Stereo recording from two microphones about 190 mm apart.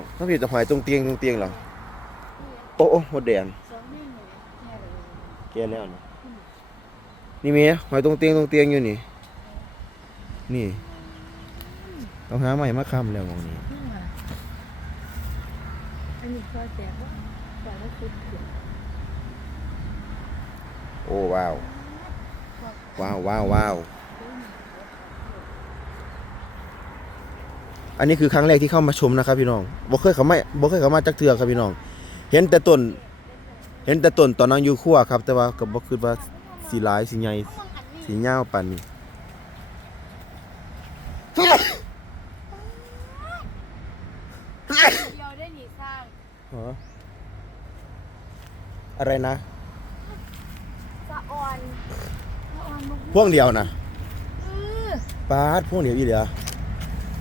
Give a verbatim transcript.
น้องพี่จะหอยตรงเตียงตรงเตียงเหรอโอ้โอ้หมดแดงแกแล้วนะนี่เมียหอยตรงเตียงตรงเตียงอยู่นี่นี่ต้องหาใหม่มาค้ำแล้วมองนี้อันนี้ก็แจกว่าแต่ละชุดโอ้ว้าวว้าวว้าวว้าวอันนี้คือครั้งแรกที่เข้ามาชมนะครับพี่น้องบ่เคยเข้ามาบ่เคยเข้ามาจักเทื่อครับพี่น้องเห็นแต่ต้นเห็นแต่ต้นตอนนั้นอยู่คั่วครับแต่ว่าก็บ่คิดว่าสีหลายสีใหญ่สียาวปานนี้เดียวได้หนีสร้างฮะอะไรนะสะออนพวงเดียวนะปาดพวงเดียวอีเดียว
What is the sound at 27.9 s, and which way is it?
Speech, 20° left (ahead or behind).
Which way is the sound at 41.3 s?
20° left (ahead or behind).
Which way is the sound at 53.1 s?
25° left (ahead or behind).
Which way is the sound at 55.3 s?
20° left (ahead or behind).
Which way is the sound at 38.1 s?
15° left (ahead or behind).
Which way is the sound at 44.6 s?
15° left (ahead or behind).